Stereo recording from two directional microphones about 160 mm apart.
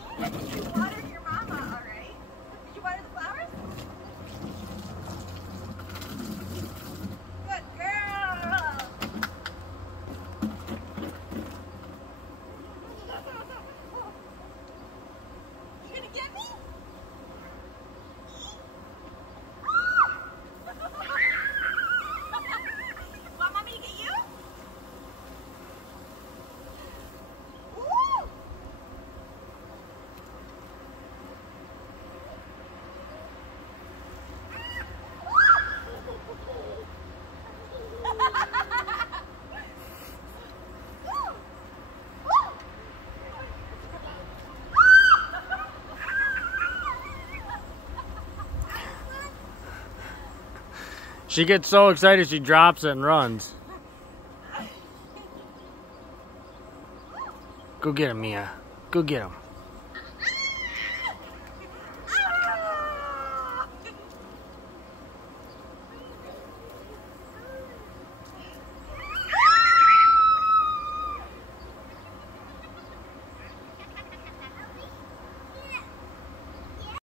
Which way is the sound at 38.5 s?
20° right (ahead or behind).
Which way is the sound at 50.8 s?
5° right (ahead or behind).